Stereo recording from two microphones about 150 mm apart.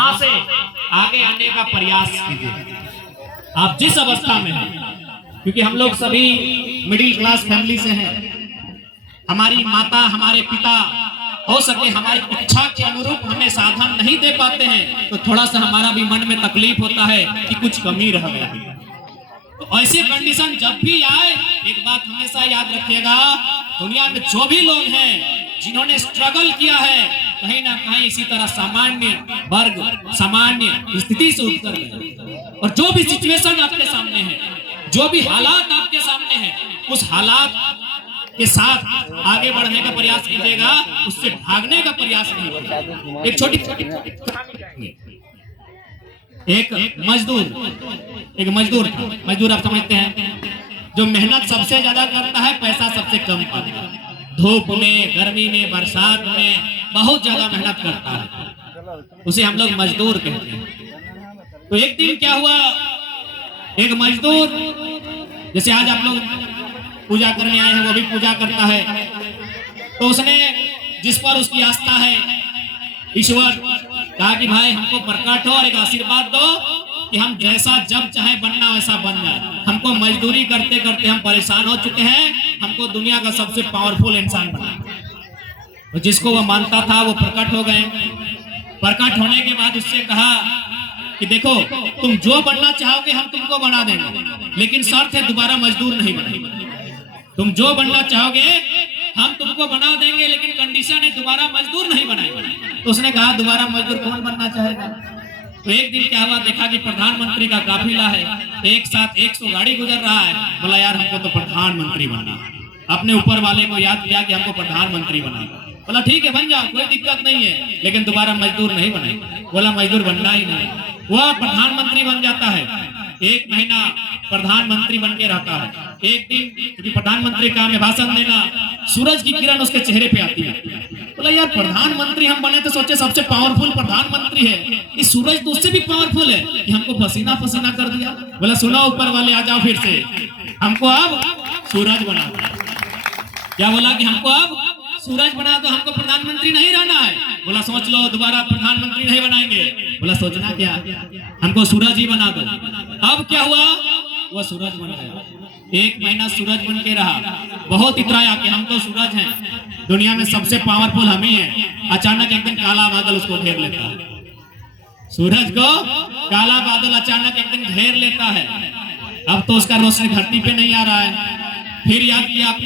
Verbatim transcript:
से आगे आने का प्रयास कीजिए आप जिस अवस्था में हैं, क्योंकि हम लोग सभी मिडिल क्लास फैमिली से हैं। हमारी माता हमारे पिता हो सके हमारी इच्छा के अनुरूप हमें साधन नहीं दे पाते हैं, तो थोड़ा सा हमारा भी मन में तकलीफ होता है कि कुछ कमी रह गया। तो ऐसी कंडीशन जब भी आए, एक बात हमेशा याद रखिएगा, दुनिया में जो भी लोग हैं जिन्होंने स्ट्रगल किया है, कहीं ना कहीं इसी तरह सामान्य वर्ग सामान्य स्थिति से उठकर गए। और जो भी सिचुएशन आपके सामने है, जो भी हालात आपके सामने है, उस हालात के साथ आगे बढ़ने का प्रयास कीजिएगा, उससे भागने का प्रयास नहीं कीजिएगा। एक छोटी छोटी एक मजदूर एक मजदूर था। मजदूर आप समझते हैं, जो मेहनत सबसे ज्यादा करता है, पैसा सबसे कम पाता है। धूप में, गर्मी में, बरसात में बहुत ज्यादा मेहनत करता है, उसे हम लोग मजदूर कहते हैं। तो एक दिन क्या हुआ, एक मजदूर, जैसे आज आप लोग पूजा करने आए हैं, वो भी पूजा करता है, तो उसने जिस पर उसकी आस्था है ईश्वर, कहा कि भाई हमको प्रकट हो और एक आशीर्वाद दो कि हम जैसा जब चाहे बनना वैसा बन जाए। हमको मजदूरी करते करते हम परेशान हो चुके हैं, हमको दुनिया का सबसे पावरफुल इंसान बना। तो जिसको वो मानता था वो प्रकट हो गए। प्रकट होने के बाद उससे कहा कि देखो तुम जो बनना चाहोगे हम तुमको बना देंगे, लेकिन शर्त है दोबारा मजदूर नहीं बनेगा। तुम जो बनना चाहोगे हम तुमको बना देंगे, लेकिन कंडीशन है दोबारा मजदूर नहीं बनाएंगे। तो उसने कहा दोबारा मजदूर कौन बनना चाहेगा। तो एक दिन क्या हुआ, देखा कि प्रधानमंत्री का काफिला है, एक साथ एक सौ गाड़ी गुजर रहा है। बोला यार हमको तो प्रधानमंत्री बनना। अपने ऊपर वाले को याद किया कि हमको प्रधानमंत्री बनाना। बोला ठीक है बन जाओ, कोई दिक्कत नहीं है, लेकिन दोबारा मजदूर नहीं बनाएंगे। बोला मजदूर बनना ही नहीं। वह प्रधानमंत्री बन जाता है, एक महीना प्रधानमंत्री बन के रहता है। एक दिन क्योंकि प्रधानमंत्री का हमें भाषण देना, सूरज की किरण उसके चेहरे पे आती है। बोला यार प्रधानमंत्री हम बने तो सोचे सबसे पावरफुल प्रधानमंत्री है, ये सूरज तो उससे भी पावरफुल है कि हमको पसीना पसीना कर दिया। बोला सुनो ऊपर वाले आ जाओ, फिर से हमको अब सूरज बना दो। क्या बोला कि हमको अब सूरज बना दो, हमको प्रधानमंत्री नहीं रहना है। बोला सोच लो दोबारा प्रधानमंत्री नहीं बनाएंगे। बोला सोचना क्या, हमको सूरज ही बना दो। अब क्या हुआ, वह सूरज बन गया। एक महीना सूरज बन के रहा, बहुत इतराया कि हम तो सूरज हैं, दुनिया में सबसे पावरफुल हम ही हैं। अचानक एक दिन काला बादल उसको घेर लेता है। सूरज को काला बादल अचानक एक दिन घेर लेता है। अब तो उसका रोशनी धरती पे नहीं आ रहा है। फिर याद किया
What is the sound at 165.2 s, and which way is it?
A man's voice, 45° right (ahead or behind).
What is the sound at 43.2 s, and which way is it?
Speech, 45° right (ahead or behind).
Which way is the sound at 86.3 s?
45° right (ahead or behind).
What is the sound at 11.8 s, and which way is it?
A man's voice, 45° right (ahead or behind).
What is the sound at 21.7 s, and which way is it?
A man's voice, 50° right (ahead or behind).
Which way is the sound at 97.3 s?
45° right (ahead or behind).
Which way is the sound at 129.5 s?
45° right (ahead or behind).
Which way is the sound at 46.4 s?
45° right (ahead or behind).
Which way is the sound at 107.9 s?
45° right (ahead or behind).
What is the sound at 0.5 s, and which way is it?
Speech, 40° right (ahead or behind).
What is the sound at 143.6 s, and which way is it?
A man's voice, 45° right (ahead or behind).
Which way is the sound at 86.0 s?
50° right (ahead or behind).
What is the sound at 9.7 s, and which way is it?
A man's voice, 40° right (ahead or behind).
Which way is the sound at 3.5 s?
45° right (ahead or behind).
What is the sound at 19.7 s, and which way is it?
A man's voice, 45° right (ahead or behind).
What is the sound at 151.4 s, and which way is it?
A man's voice, 45° right (ahead or behind).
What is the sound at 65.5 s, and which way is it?
A man's voice, 45° right (ahead or behind).